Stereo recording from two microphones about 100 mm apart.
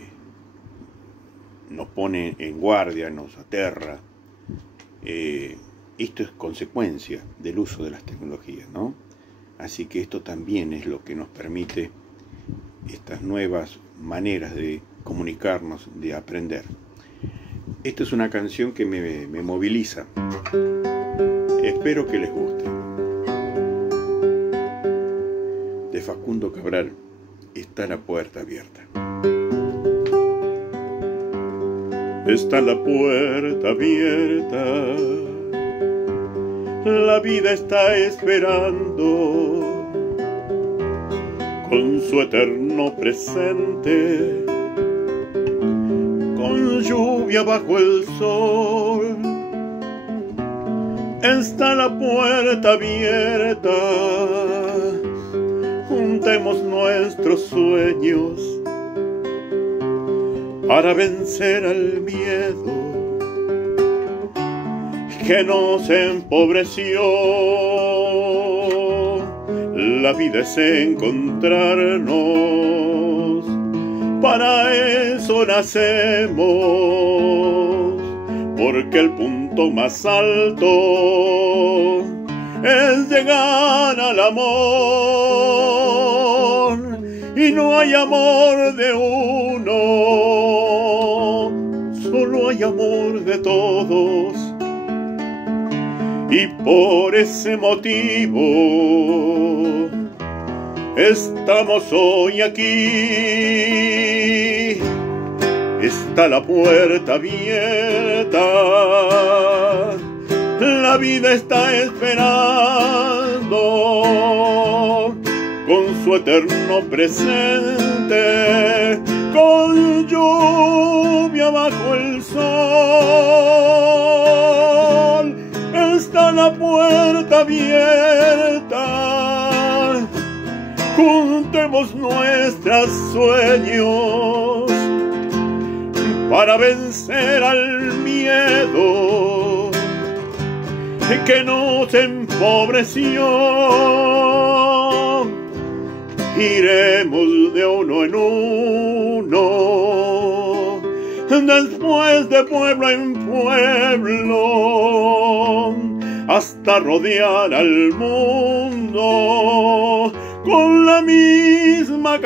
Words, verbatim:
nos pone en guardia, nos aterra. Eh, esto es consecuencia del uso de las tecnologías, ¿no? Así que esto también es lo que nos permite estas nuevas maneras de comunicarnos, de aprender. Esta es una canción que me, me moviliza. Espero que les guste. De Facundo Cabral, Está la puerta abierta. Está la puerta abierta, la vida está esperando con su eterno presente, con lluvia bajo el sol. Está la puerta abierta, juntemos nuestros sueños para vencer al miedo que nos empobreció. La vida es encontrarnos, para eso nacemos, porque el punto más alto es llegar al amor, y no hay amor de uno, solo hay amor de todos. Y por ese motivo estamos hoy aquí. Está la puerta abierta, la vida está esperando con su eterno presente, con lluvia bajo el sol. Está la puerta abierta, juntemos nuestros sueños para vencer al miedo que nos empobreció. Iremos de uno en uno, después de pueblo en pueblo, hasta rodear al mundo con la misma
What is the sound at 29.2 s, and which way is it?
Music, 30° right (ahead or behind).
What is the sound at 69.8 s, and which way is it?
Music, 15° left (ahead or behind).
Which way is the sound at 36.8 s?
15° left (ahead or behind).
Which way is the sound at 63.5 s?
30° right (ahead or behind).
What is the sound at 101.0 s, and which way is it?
Music, 15° left (ahead or behind).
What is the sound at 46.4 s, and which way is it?
Music, 20° left (ahead or behind).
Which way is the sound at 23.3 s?
35° right (ahead or behind).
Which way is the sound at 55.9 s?
15° left (ahead or behind).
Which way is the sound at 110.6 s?
20° left (ahead or behind).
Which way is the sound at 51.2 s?
15° left (ahead or behind).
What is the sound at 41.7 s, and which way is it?
Music, 15° left (ahead or behind).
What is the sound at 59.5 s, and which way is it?
Music, 30° right (ahead or behind).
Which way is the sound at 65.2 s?
15° left (ahead or behind).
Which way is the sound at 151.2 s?
10° left (ahead or behind).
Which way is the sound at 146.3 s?
10° left (ahead or behind).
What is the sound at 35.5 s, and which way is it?
Music, 35° right (ahead or behind).